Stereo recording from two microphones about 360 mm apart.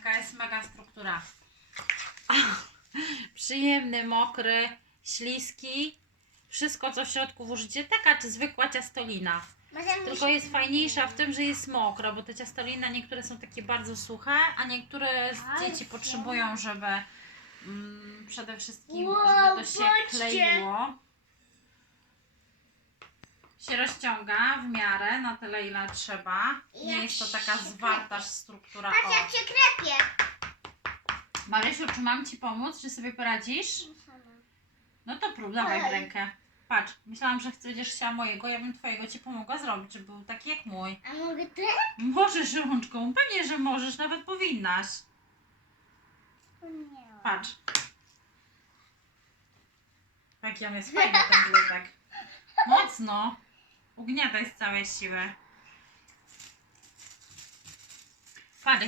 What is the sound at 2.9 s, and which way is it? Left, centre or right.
A woman's voice, centre.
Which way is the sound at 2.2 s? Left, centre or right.
Centre.